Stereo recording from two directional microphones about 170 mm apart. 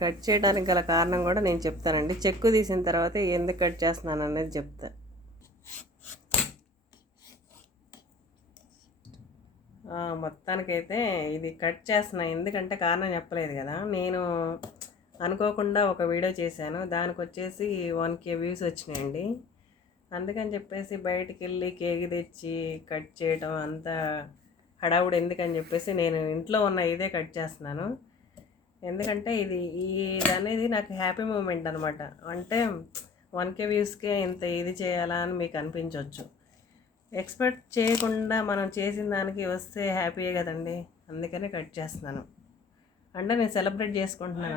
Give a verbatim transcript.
Cut చేయడానికి గల కారణం కూడా నేను చెప్తానండి. చెక్కు తీసిన తర్వాత ఎందుకు కట్ చేస్తున్నాను అనేది చెప్తా. మొత్తానికైతే ఇది కట్ చేస్తున్నా, ఎందుకంటే కారణం చెప్పలేదు కదా. నేను అనుకోకుండా ఒక వీడియో చేశాను, దానికి వచ్చేసి వన్ కే వ్యూస్ వచ్చినాయండి. అందుకని చెప్పేసి బయటికి వెళ్ళి కేక్ తెచ్చి కట్ చేయడం అంతా హడావుడు ఎందుకని చెప్పేసి నేను ఇంట్లో ఉన్న ఇదే కట్ చేస్తున్నాను. ఎందుకంటే ఇది ఇది అనేది నాకు హ్యాపీ మూమెంట్ అనమాట. అంటే వన్ కే వ్యూస్కే ఇంత ఇది చేయాలా అని మీకు అనిపించవచ్చు. ఎక్స్పెక్ట్ చేయకుండా మనం చేసిన దానికి వస్తే హ్యాపీయే కదండి, అందుకనే కట్ చేస్తున్నాను. అంటే నేను సెలబ్రేట్ చేసుకుంటున్నాను.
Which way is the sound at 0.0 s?
25° right (ahead or behind).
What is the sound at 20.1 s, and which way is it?
Speech, 25° left (ahead or behind).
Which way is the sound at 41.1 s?
30° left (ahead or behind).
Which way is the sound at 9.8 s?
25° left (ahead or behind).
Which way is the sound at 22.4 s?
25° left (ahead or behind).